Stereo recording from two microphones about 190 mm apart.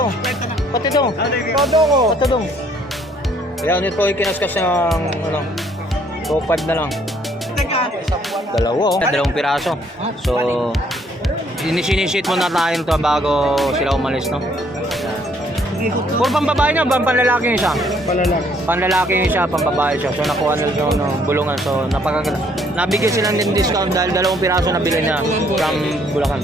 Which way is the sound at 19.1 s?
10° right (ahead or behind).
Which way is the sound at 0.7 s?
20° left (ahead or behind).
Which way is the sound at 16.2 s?
Centre (ahead or behind).